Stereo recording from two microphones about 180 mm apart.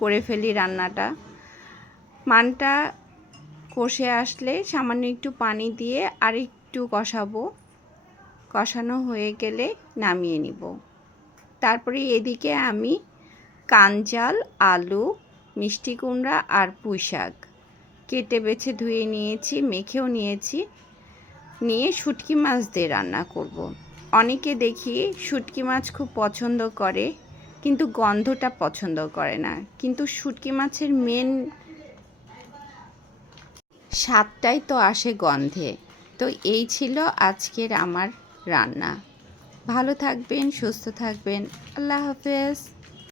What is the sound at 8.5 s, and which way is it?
Speech, 10° left (ahead or behind).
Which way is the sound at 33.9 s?
20° left (ahead or behind).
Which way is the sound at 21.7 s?
15° left (ahead or behind).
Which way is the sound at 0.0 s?
10° left (ahead or behind).